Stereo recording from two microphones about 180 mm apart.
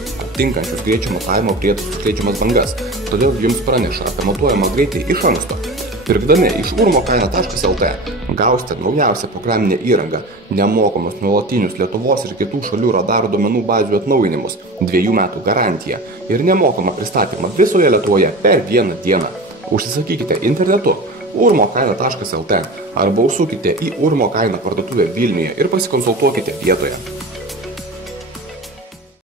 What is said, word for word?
tinkančius greičio matavimo prietaisus skleidžiamas bangas, todėl jums praneša apie matuojamą greitį iš anksto. Pirkdami iš urmokaina taškas el tė gausite naujausią programinę įrangą, nemokamus nuolatinius Lietuvos ir kitų šalių radarų duomenų bazių atnaujinimus, dviejų metų garantiją ir nemokamą pristatymą visoje Lietuvoje per vieną dieną. Užsisakykite internetu urmokaina taškas el tė arba užsukite į Urmokaina parduotuvę Vilniuje ir pasikonsultuokite vietoje.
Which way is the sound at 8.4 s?
50° right (ahead or behind).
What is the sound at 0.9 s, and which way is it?
Speech, 55° right (ahead or behind).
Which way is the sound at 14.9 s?
50° right (ahead or behind).